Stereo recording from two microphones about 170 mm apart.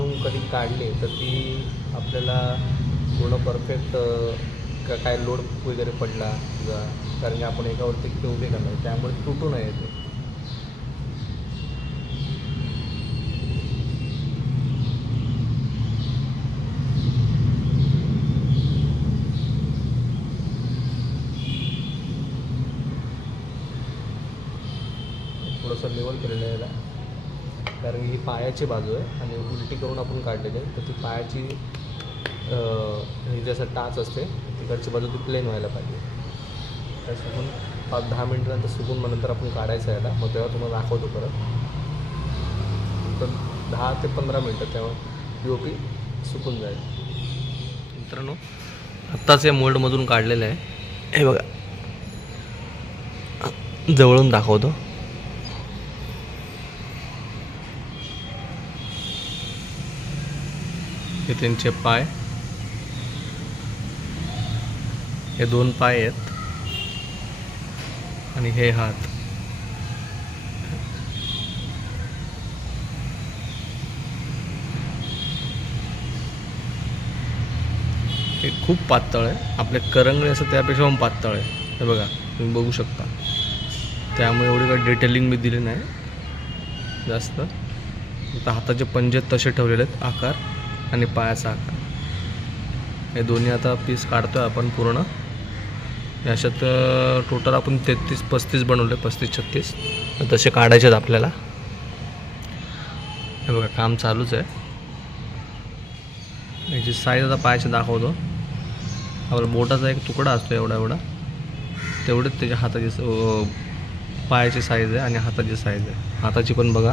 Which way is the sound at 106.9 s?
Centre (ahead or behind).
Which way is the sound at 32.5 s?
20° left (ahead or behind).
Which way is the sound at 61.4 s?
Centre (ahead or behind).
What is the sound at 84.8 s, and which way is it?
Speech, centre (ahead or behind).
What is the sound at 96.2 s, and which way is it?
Speech, centre (ahead or behind).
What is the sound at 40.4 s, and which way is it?
Speech, 20° left (ahead or behind).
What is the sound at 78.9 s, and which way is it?
Speech, centre (ahead or behind).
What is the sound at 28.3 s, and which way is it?
Speech, 20° left (ahead or behind).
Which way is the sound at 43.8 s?
20° left (ahead or behind).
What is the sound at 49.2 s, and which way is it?
A man's voice, 5° right (ahead or behind).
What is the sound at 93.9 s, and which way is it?
Speech, 10° left (ahead or behind).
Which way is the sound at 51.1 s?
10° right (ahead or behind).